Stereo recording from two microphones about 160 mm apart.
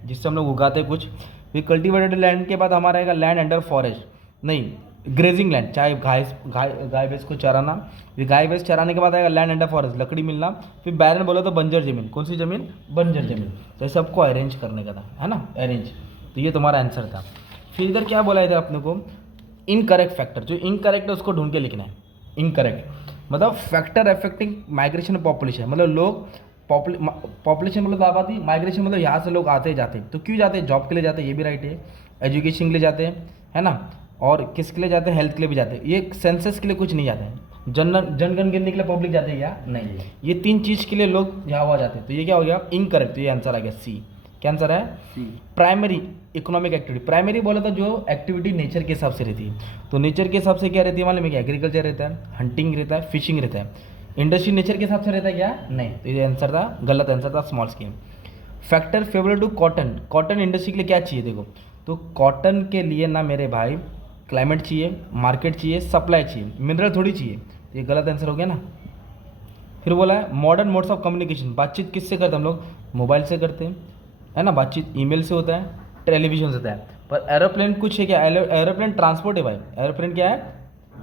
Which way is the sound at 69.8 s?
45° right (ahead or behind).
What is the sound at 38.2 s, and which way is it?
A man's voice, 60° right (ahead or behind).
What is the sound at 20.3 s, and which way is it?
A man's voice, 30° right (ahead or behind).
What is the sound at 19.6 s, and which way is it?
A man's voice, 55° right (ahead or behind).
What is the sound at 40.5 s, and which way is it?
A man's voice, 50° right (ahead or behind).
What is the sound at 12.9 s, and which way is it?
A man's voice, 45° right (ahead or behind).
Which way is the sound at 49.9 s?
45° right (ahead or behind).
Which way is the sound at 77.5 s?
40° right (ahead or behind).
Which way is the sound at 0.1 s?
35° right (ahead or behind).